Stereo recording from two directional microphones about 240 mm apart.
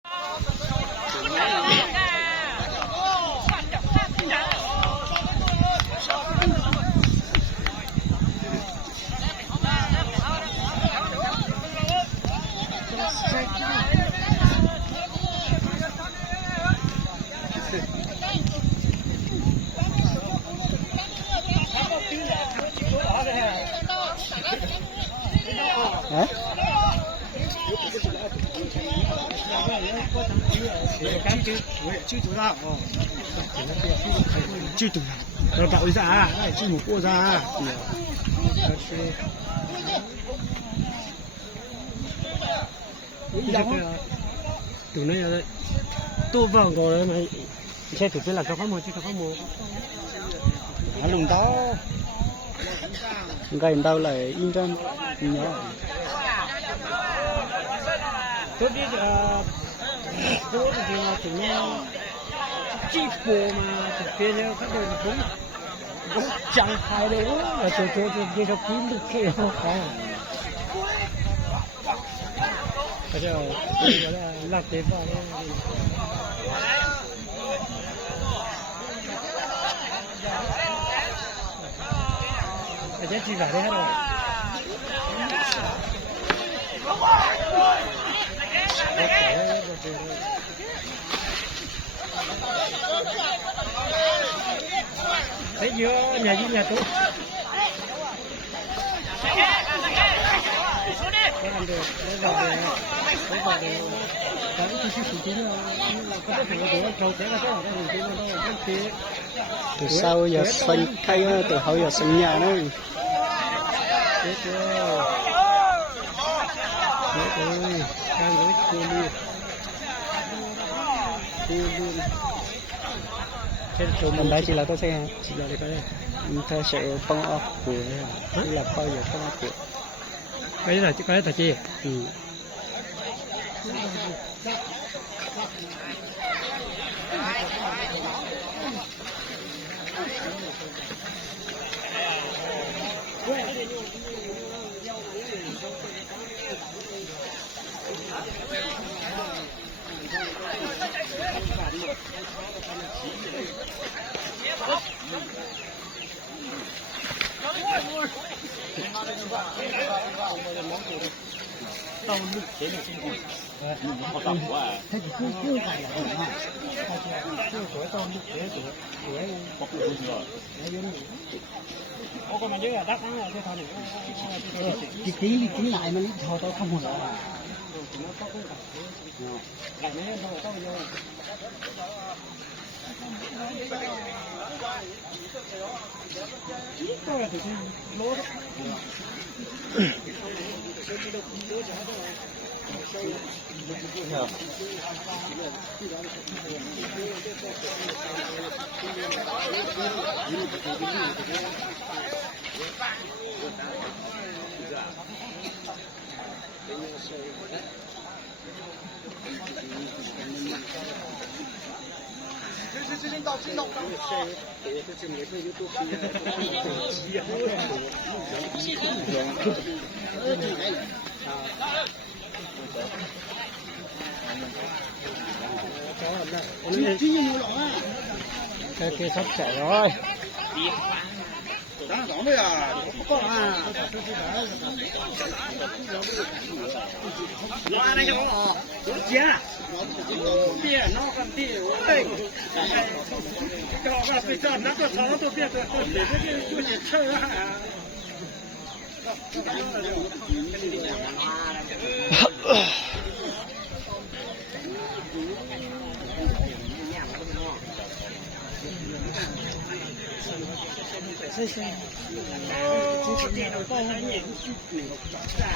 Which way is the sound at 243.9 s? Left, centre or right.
Right.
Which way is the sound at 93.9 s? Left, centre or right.
Centre.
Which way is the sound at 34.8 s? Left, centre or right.
Left.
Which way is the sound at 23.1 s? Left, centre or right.
Left.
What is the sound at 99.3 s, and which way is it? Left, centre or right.
Speech, centre.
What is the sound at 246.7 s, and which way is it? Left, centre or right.
Speech, right.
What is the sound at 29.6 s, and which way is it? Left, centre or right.
Speech, left.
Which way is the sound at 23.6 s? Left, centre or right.
Left.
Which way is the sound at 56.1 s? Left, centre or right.
Centre.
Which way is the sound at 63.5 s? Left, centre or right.
Right.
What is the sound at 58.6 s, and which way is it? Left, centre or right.
Speech, right.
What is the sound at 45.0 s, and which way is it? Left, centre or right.
Speech, left.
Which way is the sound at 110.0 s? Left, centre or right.
Centre.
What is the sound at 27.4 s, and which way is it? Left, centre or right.
Run, left.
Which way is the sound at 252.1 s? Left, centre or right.
Centre.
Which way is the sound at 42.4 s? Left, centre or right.
Left.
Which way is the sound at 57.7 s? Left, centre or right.
Centre.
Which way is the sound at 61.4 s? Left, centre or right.
Centre.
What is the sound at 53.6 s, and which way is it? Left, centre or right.
Speech, centre.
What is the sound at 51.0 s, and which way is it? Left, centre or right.
Speech, right.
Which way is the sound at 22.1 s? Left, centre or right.
Left.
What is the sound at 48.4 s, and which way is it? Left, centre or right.
Speech, centre.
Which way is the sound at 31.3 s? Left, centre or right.
Left.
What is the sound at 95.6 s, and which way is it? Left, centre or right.
Speech, right.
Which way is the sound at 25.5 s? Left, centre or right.
Left.